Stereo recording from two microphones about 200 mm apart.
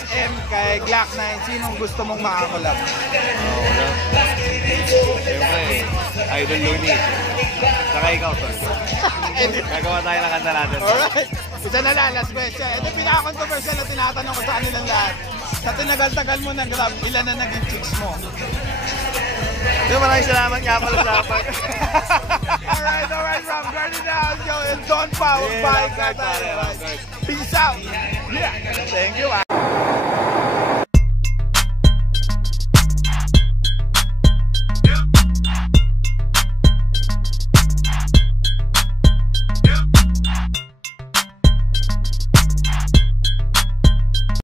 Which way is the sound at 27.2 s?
15° left (ahead or behind).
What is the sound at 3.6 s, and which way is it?
Music, 55° left (ahead or behind).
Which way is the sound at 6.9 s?
55° left (ahead or behind).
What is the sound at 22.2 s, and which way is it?
Music, 5° right (ahead or behind).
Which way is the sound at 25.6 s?
15° left (ahead or behind).